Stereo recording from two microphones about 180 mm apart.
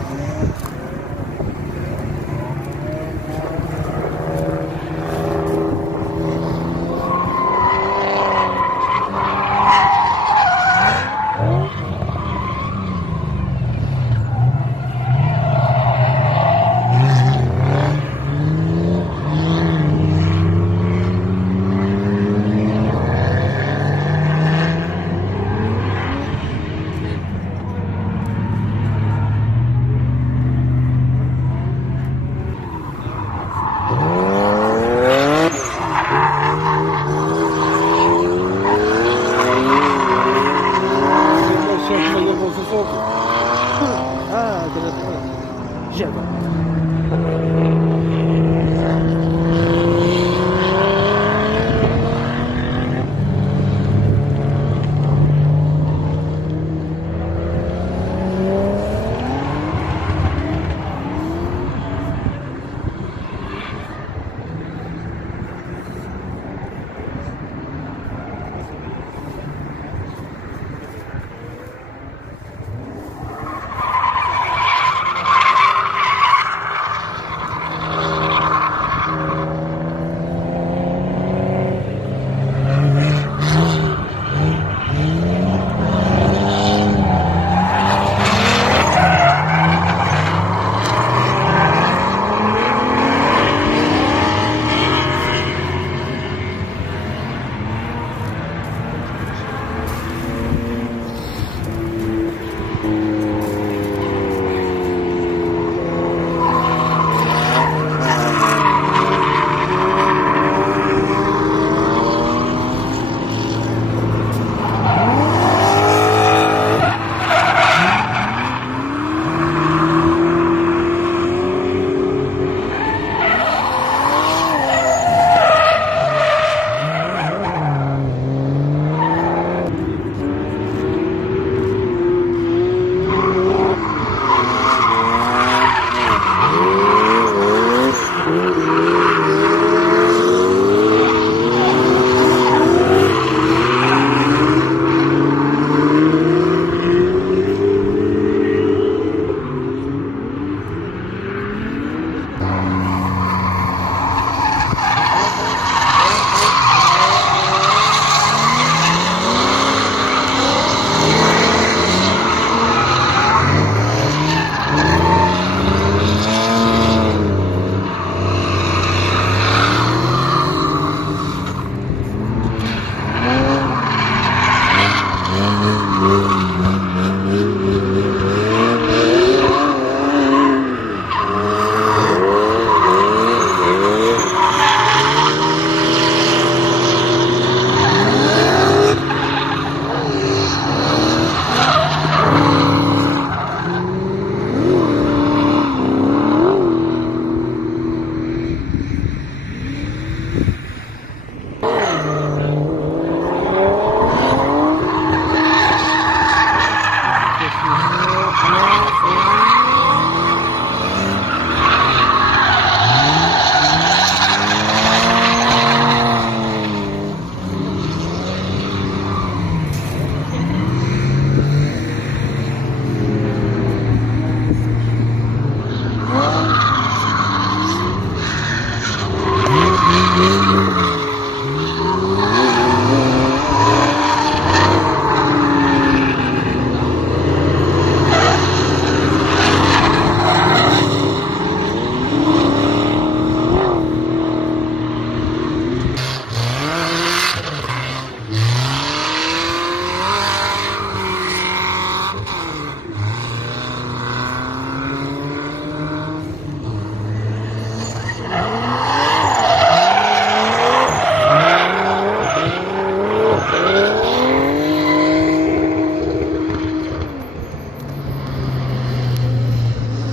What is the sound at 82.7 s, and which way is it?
Vehicle, 10° right (ahead or behind).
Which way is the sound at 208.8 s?
5° right (ahead or behind).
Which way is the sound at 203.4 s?
25° right (ahead or behind).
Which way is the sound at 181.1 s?
Centre (ahead or behind).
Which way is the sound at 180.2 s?
45° right (ahead or behind).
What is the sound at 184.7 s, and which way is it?
Vehicle, 5° right (ahead or behind).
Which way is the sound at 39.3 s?
5° left (ahead or behind).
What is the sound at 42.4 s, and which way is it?
Vehicle, 25° right (ahead or behind).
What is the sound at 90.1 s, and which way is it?
Vehicle, centre (ahead or behind).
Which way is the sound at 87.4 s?
10° left (ahead or behind).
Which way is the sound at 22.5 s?
5° right (ahead or behind).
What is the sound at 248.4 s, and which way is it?
Vehicle, centre (ahead or behind).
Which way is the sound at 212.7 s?
25° left (ahead or behind).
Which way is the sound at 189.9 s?
20° left (ahead or behind).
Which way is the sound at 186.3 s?
20° right (ahead or behind).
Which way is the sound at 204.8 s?
20° left (ahead or behind).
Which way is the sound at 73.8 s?
15° left (ahead or behind).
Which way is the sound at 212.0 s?
15° right (ahead or behind).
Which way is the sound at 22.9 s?
20° right (ahead or behind).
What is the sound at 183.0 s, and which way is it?
Vehicle, 5° left (ahead or behind).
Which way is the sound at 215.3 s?
15° right (ahead or behind).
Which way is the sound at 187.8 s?
25° left (ahead or behind).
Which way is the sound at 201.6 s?
15° right (ahead or behind).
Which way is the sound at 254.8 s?
20° right (ahead or behind).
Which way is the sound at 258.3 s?
15° left (ahead or behind).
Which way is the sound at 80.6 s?
35° right (ahead or behind).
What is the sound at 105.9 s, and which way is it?
Vehicle, 20° left (ahead or behind).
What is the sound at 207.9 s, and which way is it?
Vehicle, 15° left (ahead or behind).